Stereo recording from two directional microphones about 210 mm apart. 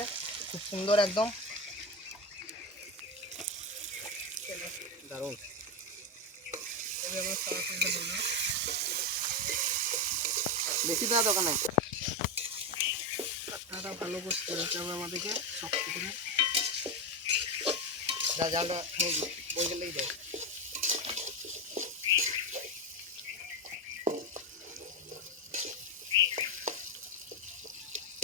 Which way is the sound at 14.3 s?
25° right (ahead or behind).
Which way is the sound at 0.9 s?
25° left (ahead or behind).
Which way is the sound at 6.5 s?
40° right (ahead or behind).